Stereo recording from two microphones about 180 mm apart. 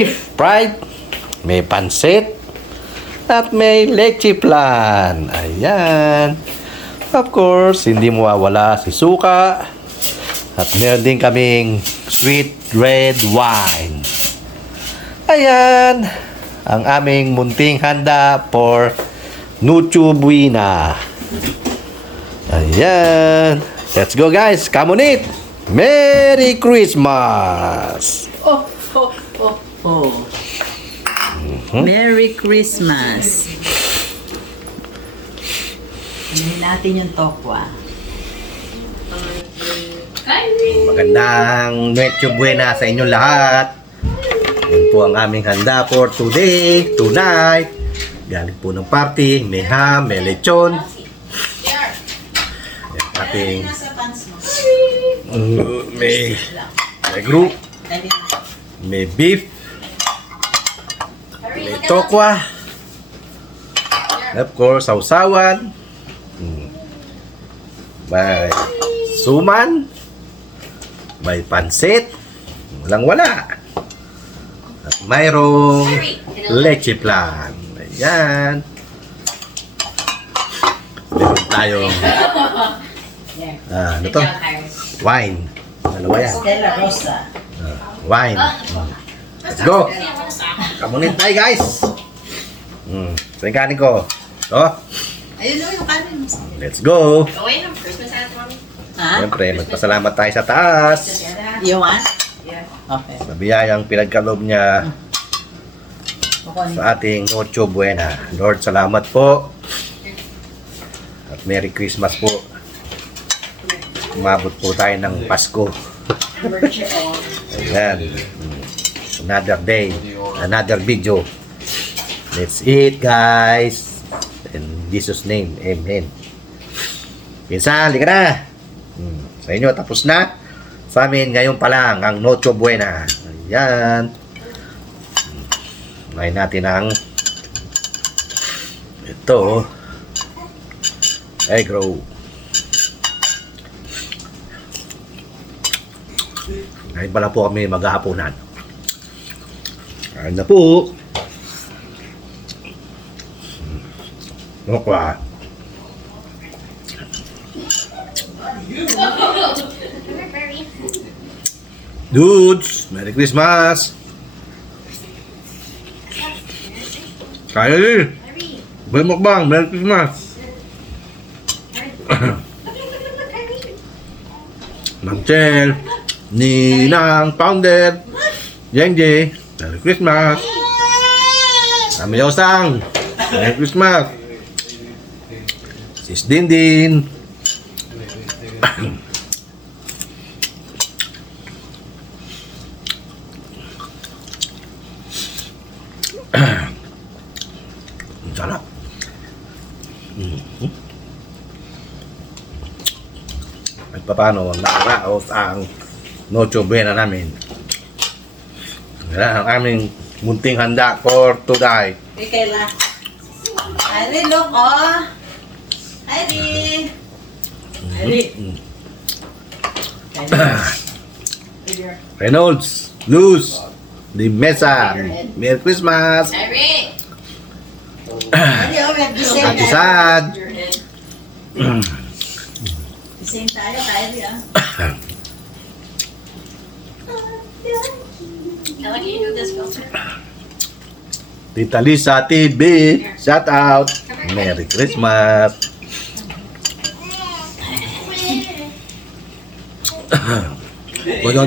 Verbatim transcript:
fried, may pansit, at may leche flan. Ayan. Of course, hindi mawawala si suka. At meron din kaming sweet red wine. Ayan. Ang aming munting handa for Noche Buena. Ayan. Let's go guys. Come on it. Merry Christmas. Oh, oh, oh, oh. Mm-hmm. Merry Christmas. Hindi natin yung tokwa. Magandang Noche Buena sa inyong lahat. Yan po ang aming handa for today, tonight. Galing po ng party. May ham, may lechon. Ating uh, may may group, may beef, may tokwa, of course sausawan, may suman, may pansit, walang wala, at mayroong leche flan. Ayan, meron tayong Ah, ano to? Wine. Dalawa yan. Stella Rosa. Uh, wine. Let's go. Kamunin tayo, guys. Hmm. Ito yung kanin ko. Ito. Ayun o, yung kanin. Let's go. Siyempre, magpasalamat tayo sa taas. You want? Okay. Sa biyayang pinagkaloob niya sa ating Noche Buena. Lord, salamat po. At Merry Christmas po. Umabot po tayo ng Pasko. Ayan. Another day. Another video. Let's eat, guys. In Jesus' name. Amen. Pinsan, halika na. Hmm. Sa inyo, tapos na. Sa amin, ngayon pa lang, ang Noche Buena. Ayan. Ngayon natin ang ito. Egg roll. Ngayon pala po kami maghahaponan. Kain na po. Nokwa. Dudes, Merry Christmas. Kain. Buhay mukbang, Merry Christmas. Mang Chel, Ninang Founder, Jengje, Merry Christmas. Kami Yosang, Merry Christmas. Sis Dindin. Sarap. Mm-hmm. At paano nakaraos ang Noche Buena namin. Yan ang aming munting handa for today. Okay lang. Ari, look, oh. Ari. Ari. Reynolds, Luz, Di Mesa, Merry Christmas. Ari. Ate Sad. Same tayo, tayo ah. I like you do this filter. Tita Lisa T V, shout out. Merry Christmas.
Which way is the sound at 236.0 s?
10° left (ahead or behind).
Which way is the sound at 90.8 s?
5° right (ahead or behind).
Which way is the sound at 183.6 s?
5° left (ahead or behind).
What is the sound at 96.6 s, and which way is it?
Speech, 10° left (ahead or behind).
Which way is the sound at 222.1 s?
5° left (ahead or behind).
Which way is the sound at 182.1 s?
5° left (ahead or behind).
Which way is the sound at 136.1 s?
5° left (ahead or behind).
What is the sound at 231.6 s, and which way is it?
Speech, 5° left (ahead or behind).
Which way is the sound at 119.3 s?
5° left (ahead or behind).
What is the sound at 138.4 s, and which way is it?
Cutlery, 10° left (ahead or behind).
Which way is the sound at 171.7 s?
5° left (ahead or behind).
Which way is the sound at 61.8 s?
10° left (ahead or behind).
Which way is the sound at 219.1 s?
10° left (ahead or behind).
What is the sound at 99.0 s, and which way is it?
Speech, 25° left (ahead or behind).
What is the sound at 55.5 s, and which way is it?
Cutlery, 5° left (ahead or behind).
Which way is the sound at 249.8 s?
10° left (ahead or behind).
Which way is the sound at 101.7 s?
25° right (ahead or behind).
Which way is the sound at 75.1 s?
Centre (ahead or behind).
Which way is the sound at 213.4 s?
5° left (ahead or behind).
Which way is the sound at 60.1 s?
5° right (ahead or behind).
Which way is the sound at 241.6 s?
5° left (ahead or behind).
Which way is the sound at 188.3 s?
5° left (ahead or behind).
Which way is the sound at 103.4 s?
Centre (ahead or behind).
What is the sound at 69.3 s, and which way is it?
Speech, 10° left (ahead or behind).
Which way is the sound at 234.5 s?
5° left (ahead or behind).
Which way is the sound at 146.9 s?
5° left (ahead or behind).